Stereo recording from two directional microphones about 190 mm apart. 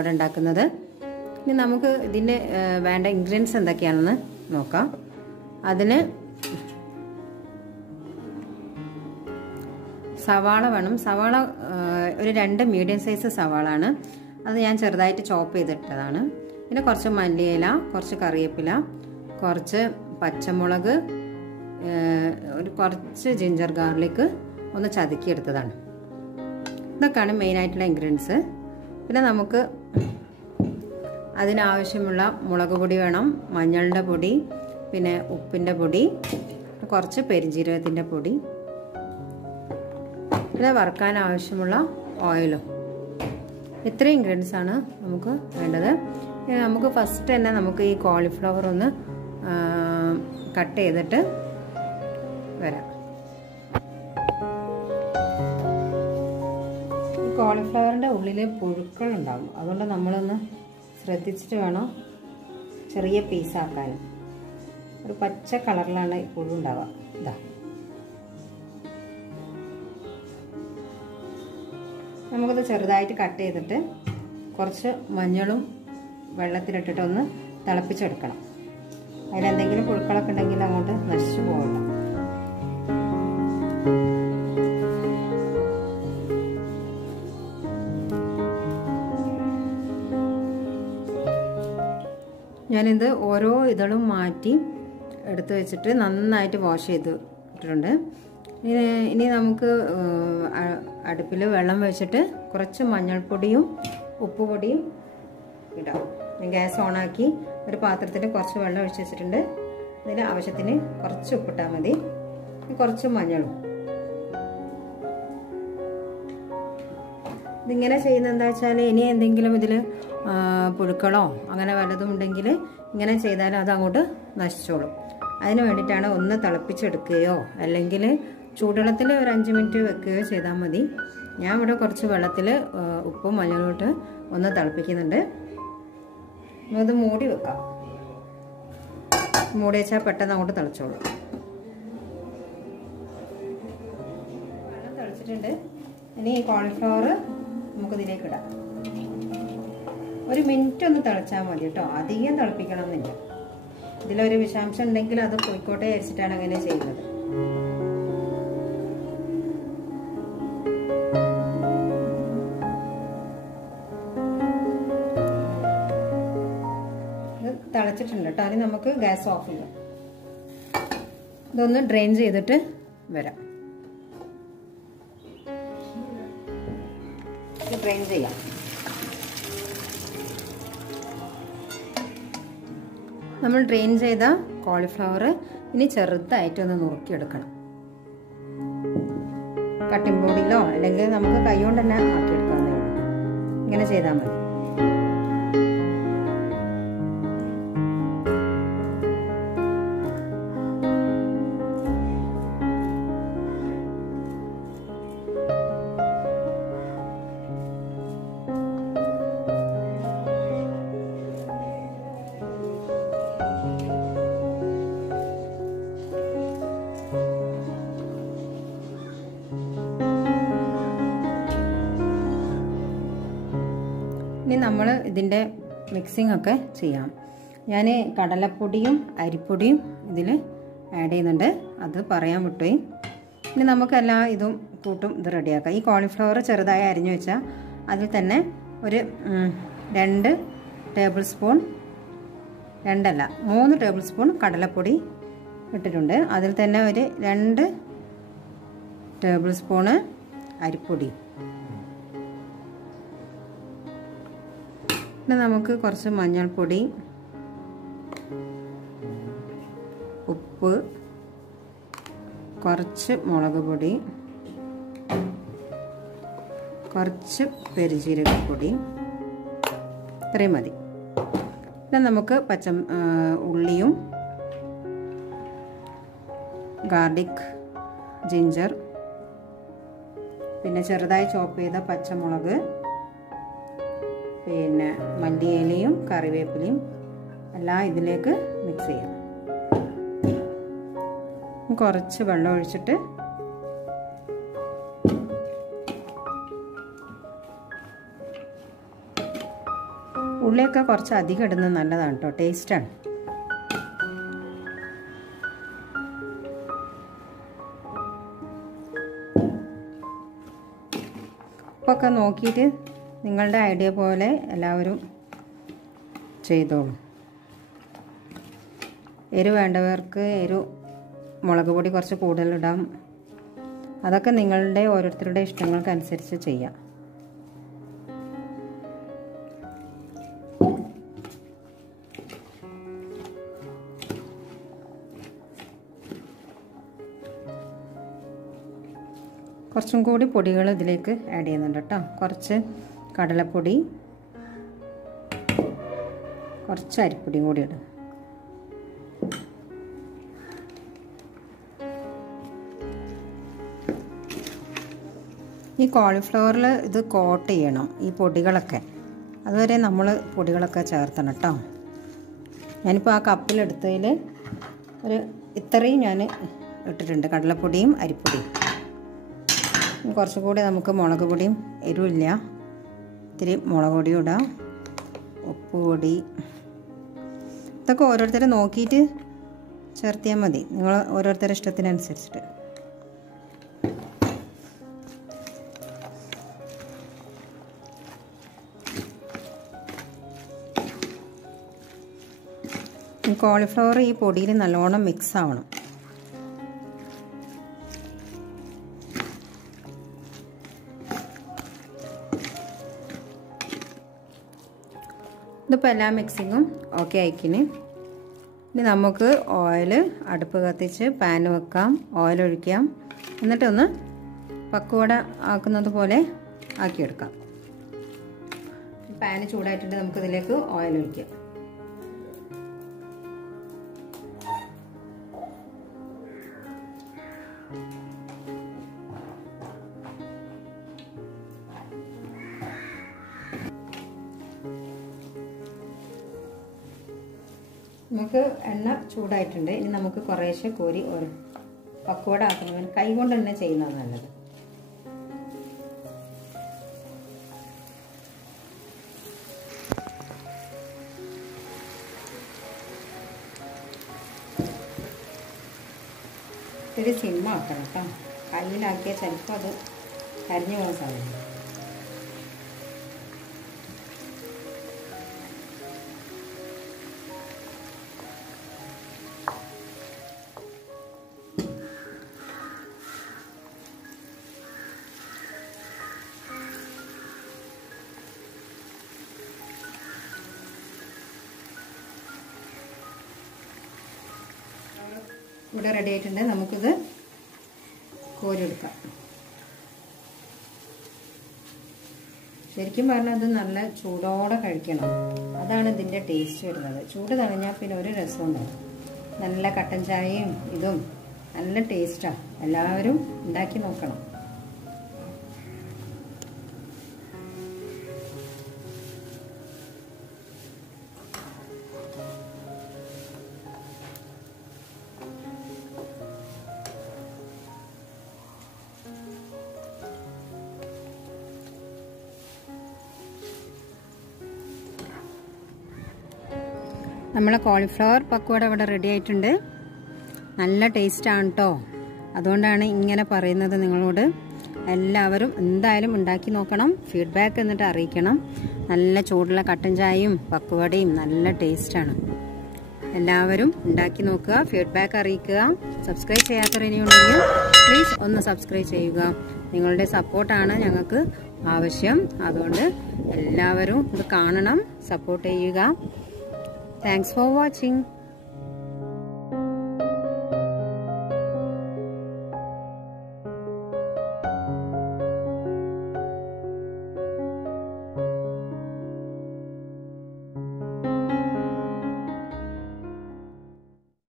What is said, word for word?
ഉണ്ടാക്കുന്നത്. ഇനി നമുക്ക് ഇതിൻ്റെ വേണ്ട ഇൻഗ്രീഡിയൻസ് എന്തൊക്കെയാണെന്ന് നോക്കാം. അതിന് സവാള വേണം. സവാള ഒരു രണ്ട് മീഡിയം സൈസ് സവാളാണ്. അത് ഞാൻ ചെറുതായിട്ട് ചോപ്പ് ചെയ്തിട്ടതാണ്. പിന്നെ കുറച്ച് മല്ലിയില, കുറച്ച് കറിവേപ്പില, കുറച്ച് പച്ചമുളക്, ഒരു കുറച്ച് ജിഞ്ചർ ഗാർലിക് ഒന്ന് ചതുക്കിയെടുത്തതാണ്. ഇതൊക്കെയാണ് മെയിനായിട്ടുള്ള ഇൻഗ്രീഡിയൻസ്. പിന്നെ നമുക്ക് അതിനാവശ്യമുള്ള മുളക് പൊടി വേണം, മഞ്ഞളുടെ പൊടി, പിന്നെ ഉപ്പിൻ്റെ പൊടി, കുറച്ച് പെരിഞ്ജീരകത്തിൻ്റെ പൊടി, പിന്നെ വറുക്കാൻ ആവശ്യമുള്ള ഓയിലും. ഇത്രയും ഇൻഗ്രീഡിയൻസ് ആണ് നമുക്ക് വേണ്ടത്. നമുക്ക് ഫസ്റ്റ് തന്നെ നമുക്ക് ഈ കോളിഫ്ലവർ ഒന്ന് കട്ട് ചെയ്തിട്ട് വരാം. ഈ കോളിഫ്ലവറിൻ്റെ ഉള്ളിൽ പുഴുക്കളുണ്ടാകും. അതുകൊണ്ട് നമ്മളൊന്ന് ശ്രദ്ധിച്ചിട്ട് വേണം ചെറിയ പീസാക്കാൻ. ഒരു പച്ച കളറിലാണ് ഈ പുഴു ഉണ്ടാവുക. ഇതാ നമുക്കത് ചെറുതായിട്ട് കട്ട് ചെയ്തിട്ട് കുറച്ച് മഞ്ഞളും വെള്ളത്തിലിട്ടിട്ട് ഒന്ന് തിളപ്പിച്ചെടുക്കണം. അതിലെന്തെങ്കിലും പുഴുക്കളൊക്കെ ഉണ്ടെങ്കിൽ അങ്ങോട്ട് നശിച്ചു പോകണ്ട. ഞാനിത് ഓരോ ഇതളും മാറ്റി എടുത്ത് വെച്ചിട്ട് നന്നായിട്ട് വാഷ് ചെയ്തിട്ടുണ്ട്. ഇനി നമുക്ക് അടുപ്പിൽ വെള്ളം വെച്ചിട്ട് കുറച്ച് മഞ്ഞൾപ്പൊടിയും ഉപ്പുപൊടിയും ഇടാം. ഗ്യാസ് ഓണാക്കി ഒരു പാത്രത്തിൽ കുറച്ച് വെള്ളം ഒഴിച്ച് വെച്ചിട്ടുണ്ട്. അതിന് ആവശ്യത്തിന് കുറച്ച് ഉപ്പിട്ടാൽ മതി, കുറച്ച് മഞ്ഞളും. ഇതിങ്ങനെ ചെയ്യുന്നത് എന്താ വെച്ചാൽ ഇനി എന്തെങ്കിലും ഇതിൽ പുഴുക്കളോ അങ്ങനെ വല്ലതും ഉണ്ടെങ്കിൽ ഇങ്ങനെ ചെയ്താൽ അത് അങ്ങോട്ട് നശിച്ചോളും. അതിന് വേണ്ടിയിട്ടാണ്. ഒന്ന് തിളപ്പിച്ചെടുക്കുകയോ അല്ലെങ്കിൽ ചൂടുവെള്ളത്തിൽ ഒരു അഞ്ച് മിനിറ്റ് വെക്കുകയോ ചെയ്താൽ മതി. ഞാൻ ഇവിടെ കുറച്ച് വെള്ളത്തിൽ ഉപ്പും മഞ്ഞളും ഇട്ട് ഒന്ന് തിളപ്പിക്കുന്നുണ്ട്. അത് മൂടി വെക്കാം. മൂടി വെച്ചാൽ പെട്ടെന്ന് അങ്ങോട്ട് തിളച്ചോളും. വെള്ളം തിളച്ചിട്ടുണ്ട്. ഇനി ഈ കോളിഫ്ലവർ നമുക്കിതിലേക്ക് ഇടാം. ഒരു മിനിറ്റ് ഒന്ന് തിളച്ചാൽ മതി കേട്ടോ, അധികം തിളപ്പിക്കണം എന്നില്ല. ഇതിലൊരു വിഷാംശം ഉണ്ടെങ്കിൽ അത് പോയിക്കോട്ടെ വെച്ചിട്ടാണ് അങ്ങനെ ചെയ്യുന്നത്. തിളച്ചിട്ടുണ്ട് കേട്ടോ. അതിന് നമുക്ക് ഗ്യാസ് ഓഫ് ചെയ്യാം. ഇതൊന്ന് ഡ്രെയിൻ ചെയ്തിട്ട് വരാം. ഡ്രെയിൻ ചെയ്യാം. നമ്മൾ ഡ്രെയിൻ ചെയ്ത കോളിഫ്ലവർ ഇനി ചെറുതായിട്ടൊന്ന് നുറുക്കിയെടുക്കണം. കട്ടിംഗ് ബോർഡിലോ അല്ലെങ്കിൽ നമുക്ക് കൈ കൊണ്ട് തന്നെ ആക്കിയെടുക്കാവുന്നേ ഉള്ളൂ. ഇങ്ങനെ ചെയ്താൽ മതി. ഇനി നമ്മൾ ഇതിൻ്റെ മിക്സിംഗ് ഒക്കെ ചെയ്യാം. ഞാൻ കടലപ്പൊടിയും അരിപ്പൊടിയും ഇതിൽ ആഡ് ചെയ്യുന്നുണ്ട്. അത് പറയാൻ വിട്ടുപോയി. ഇനി നമുക്ക് എല്ലാ ഇതും കൂട്ടും ഇത് റെഡിയാക്കാം. ഈ കോളിഫ്ലവർ ചെറുതായി അരിഞ്ഞു വെച്ചാൽ അതിൽ തന്നെ ഒരു രണ്ട് ടേബിൾ സ്പൂൺ രണ്ടല്ല മൂന്ന് ടേബിൾ സ്പൂൺ കടലപ്പൊടി ഇട്ടിട്ടുണ്ട്. അതിൽ തന്നെ ഒരു രണ്ട് ടേബിൾ സ്പൂണ് അരിപ്പൊടി. പിന്നെ നമുക്ക് കുറച്ച് മഞ്ഞൾപ്പൊടി, ഉപ്പ്, കുറച്ച് മുളക് പൊടി, കുറച്ച് പെരുംജീരകപ്പൊടി, ഇത്രയും മതി. പിന്നെ നമുക്ക് പച്ച ഉള്ളിയും ഗാർലിക്, ജിഞ്ചർ, പിന്നെ ചെറുതായി ചോപ്പ് ചെയ്ത പച്ചമുളക്, പിന്നെ മല്ലിയിലയും കറിവേപ്പിലയും എല്ലാം ഇതിലേക്ക് മിക്സ് ചെയ്യാം. കുറച്ച് വെള്ളം ഒഴിച്ചിട്ട് ഉള്ളിയൊക്കെ കുറച്ച് അധികം ഇടുന്നത് നല്ലതാണ് കേട്ടോ, ടേസ്റ്റാണ്. ഉപ്പൊക്കെ നോക്കിയിട്ട് നിങ്ങളുടെ ഐഡിയ പോലെ എല്ലാവരും ചെയ്തോളൂ. എരിവ് വേണ്ടവർക്ക് എരിവ് മുളക് പൊടി കുറച്ച് കൂടുതലിടാം. അതൊക്കെ നിങ്ങളുടെ ഓരോരുത്തരുടെ ഇഷ്ടങ്ങൾക്കനുസരിച്ച് ചെയ്യാം. കുറച്ചും കൂടി പൊടികൾ ഇതിലേക്ക് ആഡ് ചെയ്യുന്നുണ്ട് കേട്ടോ. കുറച്ച് കടലപ്പൊടി, കുറച്ച് അരിപ്പൊടിയും കൂടി ഇടും. ഈ കോളിഫ്ലവറിൽ ഇത് കോട്ട് ചെയ്യണം ഈ പൊടികളൊക്കെ. അതുവരെ നമ്മൾ പൊടികളൊക്കെ ചേർത്തണം കേട്ടോ. ഞാനിപ്പോൾ ആ കപ്പിലെടുത്തതിൽ ഒരു ഇത്രയും ഞാൻ ഇട്ടിട്ടുണ്ട്, കടലപ്പൊടിയും അരിപ്പൊടിയും. കുറച്ചും കൂടി നമുക്ക് മുളക് പൊടിയും, എരിവില്ല ഇത്തിരി മുളക് പൊടിയും ഇടാം, ഉപ്പ് പൊടി. ഇതൊക്കെ ഓരോരുത്തർ നോക്കിയിട്ട് ചേർത്തിയാൽ മതി, നിങ്ങൾ ഓരോരുത്തരുടെ ഇഷ്ടത്തിനനുസരിച്ചിട്ട്. കോളിഫ്ലവർ ഈ പൊടിയിൽ നല്ലോണം മിക്സ് ആവണം. ഇതിപ്പോൾ എല്ലാ മിക്സിങ്ങും ഓക്കെ ആയിക്കിന്. ഇനി നമുക്ക് ഓയിൽ അടുപ്പ് കത്തിച്ച് പാൻ വെക്കാം, ഓയിൽ ഒഴിക്കാം. എന്നിട്ടൊന്ന് പക്കുവട ആക്കുന്നത് പോലെ ആക്കിയെടുക്കാം. പാന് ചൂടായിട്ടുണ്ട്, നമുക്കിതിലേക്ക് ഓയിൽ ഒഴിക്കാം. നമുക്ക് എണ്ണ ചൂടായിട്ടുണ്ട്. ഇനി നമുക്ക് കുറേശ്ശെ കോരി ഒരു പക്കുവട ആക്കുന്നതിന് കൈ കൊണ്ട് തന്നെ ചെയ്യുന്നതാണ് നല്ലത്. ഒരു സിമ്മ ആക്കണം കേട്ടോ, കയ്യിലാക്കിയാൽ ചിലപ്പോൾ അത് കരിഞ്ഞു പോകാൻ സാധ്യത. ഇവിടെ റെഡി ആയിട്ടുണ്ട്, നമുക്കിത് കോരിയെടുക്കാം. ശരിക്കും പറഞ്ഞാൽ അത് നല്ല ചൂടോടെ കഴിക്കണം, അതാണ് ഇതിൻ്റെ ടേസ്റ്റ് വരുന്നത്. ചൂട് തണിഞ്ഞാൽ പിന്നെ ഒരു രസം ഉണ്ടാവും. നല്ല കട്ടൻ ചായയും ഇതും നല്ല ടേസ്റ്റാണ്. എല്ലാവരും ഉണ്ടാക്കി നോക്കണം. നമ്മളെ കോളിഫ്ലവർ പക്കോട ഇവിടെ റെഡി ആയിട്ടുണ്ട്. നല്ല ടേസ്റ്റാണ് കേട്ടോ, അതുകൊണ്ടാണ് ഇങ്ങനെ പറയുന്നത് നിങ്ങളോട്. എല്ലാവരും എന്തായാലും ഉണ്ടാക്കി നോക്കണം, ഫീഡ്ബാക്ക് എന്നിട്ട് അറിയിക്കണം. നല്ല ചൂടുള്ള കട്ടൻ ചായയും പക്കുവടയും നല്ല ടേസ്റ്റാണ്. എല്ലാവരും ഉണ്ടാക്കി നോക്കുക, ഫീഡ്ബാക്ക് അറിയിക്കുക. സബ്സ്ക്രൈബ് ചെയ്യാത്തവർ ഇനിയുണ്ടെങ്കിൽ പ്ലീസ് ഒന്ന് സബ്സ്ക്രൈബ് ചെയ്യുക. നിങ്ങളുടെ സപ്പോർട്ടാണ് ഞങ്ങൾക്ക് ആവശ്യം. അതുകൊണ്ട് എല്ലാവരും ഇത് കാണണം, സപ്പോർട്ട് ചെയ്യുക. Thanks for watching.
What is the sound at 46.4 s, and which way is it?
Speech, 60° right (ahead or behind).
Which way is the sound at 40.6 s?
65° right (ahead or behind).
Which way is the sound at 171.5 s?
55° left (ahead or behind).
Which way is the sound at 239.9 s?
65° right (ahead or behind).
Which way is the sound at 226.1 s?
55° right (ahead or behind).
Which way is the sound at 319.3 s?
55° right (ahead or behind).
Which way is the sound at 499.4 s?
40° left (ahead or behind).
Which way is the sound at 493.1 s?
50° left (ahead or behind).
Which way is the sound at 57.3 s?
35° right (ahead or behind).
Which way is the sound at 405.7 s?
60° right (ahead or behind).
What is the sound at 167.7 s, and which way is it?
A woman's voice, 55° left (ahead or behind).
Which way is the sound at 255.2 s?
65° right (ahead or behind).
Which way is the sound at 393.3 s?
60° right (ahead or behind).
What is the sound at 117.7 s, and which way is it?
Speech, 60° left (ahead or behind).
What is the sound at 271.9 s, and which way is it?
Speech, 60° right (ahead or behind).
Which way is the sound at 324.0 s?
55° right (ahead or behind).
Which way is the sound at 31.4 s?
65° right (ahead or behind).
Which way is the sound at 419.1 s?
50° left (ahead or behind).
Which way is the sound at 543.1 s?
60° left (ahead or behind).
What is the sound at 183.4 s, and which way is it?
A woman's voice, 60° right (ahead or behind).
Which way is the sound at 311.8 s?
55° right (ahead or behind).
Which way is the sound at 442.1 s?
50° left (ahead or behind).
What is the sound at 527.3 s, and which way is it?
A woman's voice, 50° left (ahead or behind).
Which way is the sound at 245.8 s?
50° right (ahead or behind).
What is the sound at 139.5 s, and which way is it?
Speech, 60° left (ahead or behind).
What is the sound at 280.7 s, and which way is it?
Speech, 55° right (ahead or behind).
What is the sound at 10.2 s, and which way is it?
A woman's voice, 60° right (ahead or behind).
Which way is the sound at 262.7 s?
65° right (ahead or behind).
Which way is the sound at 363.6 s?
35° right (ahead or behind).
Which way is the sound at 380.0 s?
65° right (ahead or behind).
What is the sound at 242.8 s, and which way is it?
Speech, 65° right (ahead or behind).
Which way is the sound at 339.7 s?
60° right (ahead or behind).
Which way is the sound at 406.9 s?
60° right (ahead or behind).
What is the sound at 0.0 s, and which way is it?
A woman's voice, 65° right (ahead or behind).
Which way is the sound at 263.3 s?
60° right (ahead or behind).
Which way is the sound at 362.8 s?
65° right (ahead or behind).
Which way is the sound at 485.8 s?
45° left (ahead or behind).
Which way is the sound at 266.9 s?
60° right (ahead or behind).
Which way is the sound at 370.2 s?
45° right (ahead or behind).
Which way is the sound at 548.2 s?
55° left (ahead or behind).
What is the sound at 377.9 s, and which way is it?
Speech, 60° right (ahead or behind).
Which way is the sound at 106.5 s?
60° left (ahead or behind).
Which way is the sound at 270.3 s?
65° right (ahead or behind).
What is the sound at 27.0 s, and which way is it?
Speech, 60° right (ahead or behind).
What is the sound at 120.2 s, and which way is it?
Speech, 60° left (ahead or behind).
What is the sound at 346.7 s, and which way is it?
A woman's voice, 60° right (ahead or behind).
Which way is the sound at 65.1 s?
40° right (ahead or behind).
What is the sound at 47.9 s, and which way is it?
A woman's voice, 60° right (ahead or behind).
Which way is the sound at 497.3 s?
40° left (ahead or behind).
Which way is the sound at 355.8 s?
65° right (ahead or behind).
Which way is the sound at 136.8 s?
55° left (ahead or behind).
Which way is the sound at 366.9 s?
65° right (ahead or behind).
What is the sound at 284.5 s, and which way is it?
Speech, 55° right (ahead or behind).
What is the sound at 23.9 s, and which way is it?
Speech, 60° right (ahead or behind).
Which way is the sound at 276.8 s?
60° right (ahead or behind).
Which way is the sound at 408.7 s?
60° right (ahead or behind).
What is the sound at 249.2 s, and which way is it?
Speech, 60° right (ahead or behind).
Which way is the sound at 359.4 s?
70° right (ahead or behind).